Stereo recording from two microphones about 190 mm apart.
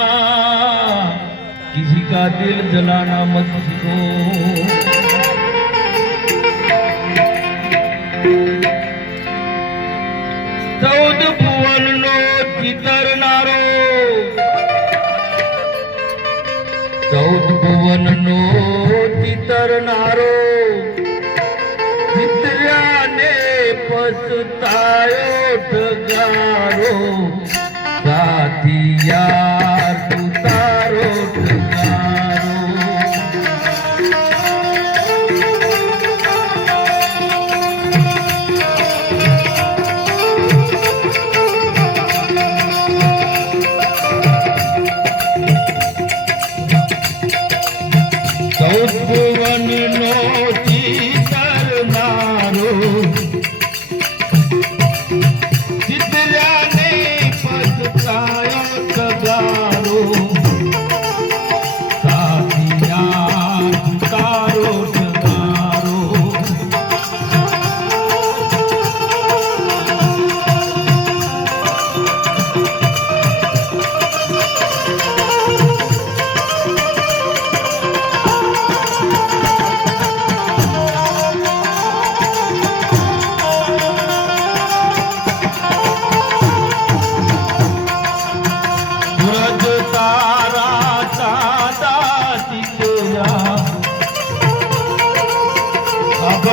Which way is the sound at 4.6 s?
65° right (ahead or behind).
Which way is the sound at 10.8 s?
65° right (ahead or behind).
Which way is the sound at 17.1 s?
65° right (ahead or behind).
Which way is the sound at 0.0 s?
65° right (ahead or behind).